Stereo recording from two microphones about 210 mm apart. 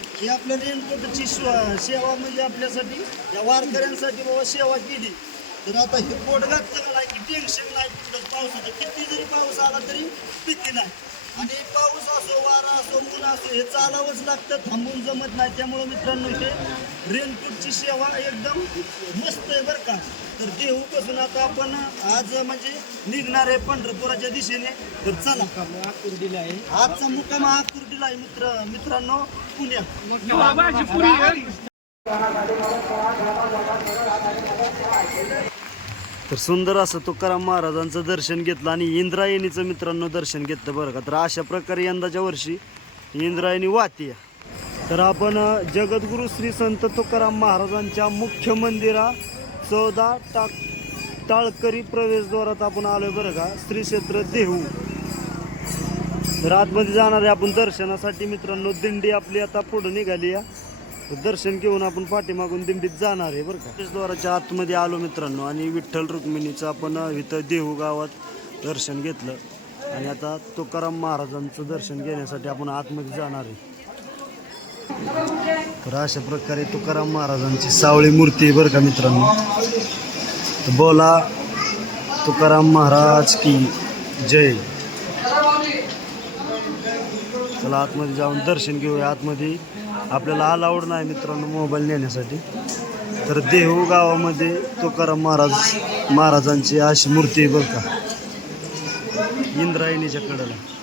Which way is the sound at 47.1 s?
60° left (ahead or behind).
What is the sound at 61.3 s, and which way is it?
Speech, 55° left (ahead or behind).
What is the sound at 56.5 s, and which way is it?
A man's voice, 30° left (ahead or behind).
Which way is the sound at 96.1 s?
5° right (ahead or behind).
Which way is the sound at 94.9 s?
15° right (ahead or behind).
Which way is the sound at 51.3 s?
60° left (ahead or behind).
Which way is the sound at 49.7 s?
60° left (ahead or behind).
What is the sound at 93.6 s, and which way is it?
Speech, 5° right (ahead or behind).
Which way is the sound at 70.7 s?
10° left (ahead or behind).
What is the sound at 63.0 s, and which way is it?
Speech, 60° left (ahead or behind).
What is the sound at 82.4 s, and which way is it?
Mantra, 15° right (ahead or behind).